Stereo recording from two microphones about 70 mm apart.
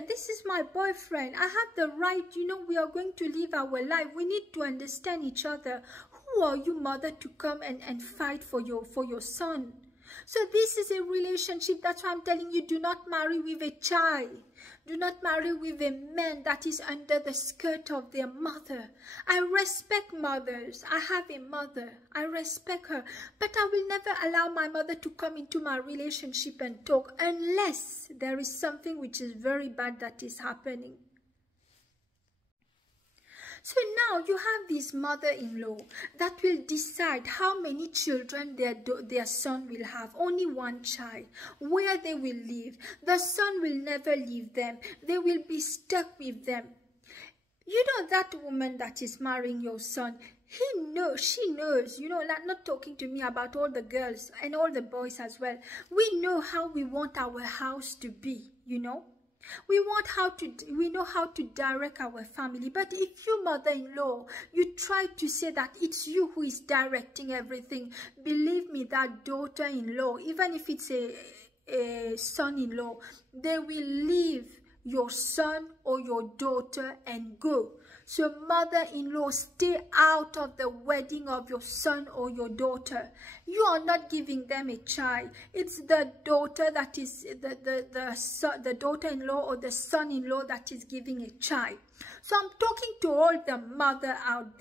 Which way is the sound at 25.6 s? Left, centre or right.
Right.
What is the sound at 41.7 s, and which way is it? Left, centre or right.
A woman's voice, right.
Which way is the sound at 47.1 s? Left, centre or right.
Right.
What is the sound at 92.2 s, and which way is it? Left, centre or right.
Speech, right.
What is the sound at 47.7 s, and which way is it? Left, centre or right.
A woman's voice, right.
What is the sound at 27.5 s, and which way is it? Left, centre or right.
A woman's voice, right.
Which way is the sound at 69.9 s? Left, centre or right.
Right.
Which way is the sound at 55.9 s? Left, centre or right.
Right.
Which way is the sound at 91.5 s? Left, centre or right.
Right.